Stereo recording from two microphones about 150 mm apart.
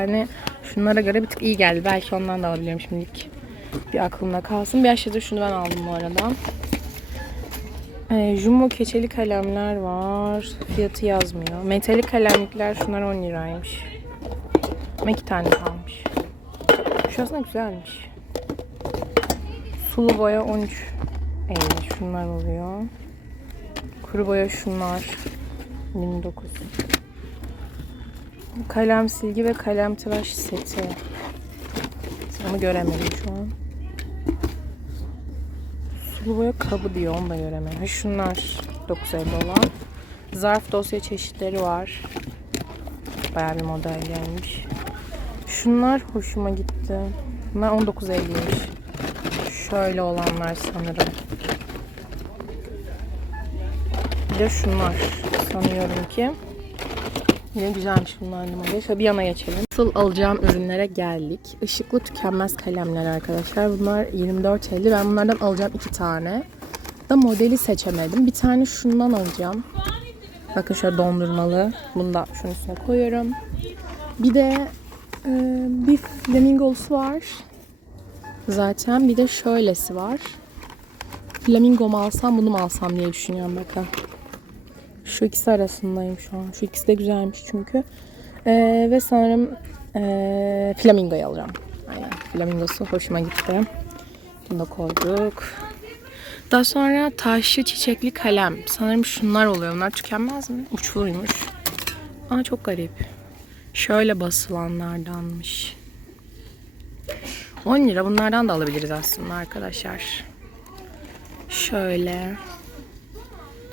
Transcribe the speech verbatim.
Yani şunlara göre bir tık iyi geldi. Belki ondan da alabilirim şimdilik. Bir aklımda kalsın. Bir aşağıda şunu ben aldım bu arada. Ee, Jumbo keçeli kalemler var. Fiyatı yazmıyor. Metalik kalemlikler şunlar on liraymış. iki tane kalmış. Şu aslında güzelmiş. Sulu boya on üç elli. Şunlar oluyor. Kuru boya şunlar. yirmi dokuz. Kalem silgi ve kalem tıraş seti. Onu göremedim şu an. Sulu boya kabı diyor. Onu da göremedim. Şunlar dokuz elli olan. Zarf dosya çeşitleri var. Bayağı bir model gelmiş. Şunlar hoşuma gitti. Bunlar on dokuz elliymiş. Şöyle olanlar sanırım. Bir de şunlar. Sanıyorum ki. Yine güzelmiş bunlar da model. Şöyle bir yana geçelim. Asıl alacağım ürünlere geldik. Işıklı tükenmez kalemler arkadaşlar. Bunlar yirmi dört elli. Ben bunlardan alacağım iki tane. Da modeli seçemedim. Bir tane şundan alacağım. Bakın şöyle dondurmalı. Bunu da şunun üstüne koyuyorum. Bir de e, bir flamingolusu var. Zaten bir de şöylesi var. Flamingo mu alsam bunu mu alsam diye düşünüyorum bakın. Şu ikisi arasındayım şu an. Şu ikisi de güzelmiş çünkü. Ee, ve sanırım e, flamingoyu alacağım. Aynen. Flamingosu hoşuma gitti. Bunu da koyduk. Daha sonra taşlı çiçekli kalem. Sanırım şunlar oluyor. Bunlar tükenmez mi? Uçluymuş. Aa çok garip. Şöyle basılanlardanmış. on lira. Bunlardan da alabiliriz aslında arkadaşlar. Şöyle.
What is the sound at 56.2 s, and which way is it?
Speech, 15° left (ahead or behind).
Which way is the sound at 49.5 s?
15° left (ahead or behind).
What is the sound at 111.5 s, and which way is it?
Speech, 5° left (ahead or behind).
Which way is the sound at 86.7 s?
55° right (ahead or behind).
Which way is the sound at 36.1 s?
20° left (ahead or behind).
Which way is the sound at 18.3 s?
40° left (ahead or behind).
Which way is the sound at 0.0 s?
15° left (ahead or behind).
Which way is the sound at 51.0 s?
55° left (ahead or behind).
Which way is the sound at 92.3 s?
5° right (ahead or behind).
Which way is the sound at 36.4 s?
15° left (ahead or behind).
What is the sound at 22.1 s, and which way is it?
Speech, 5° left (ahead or behind).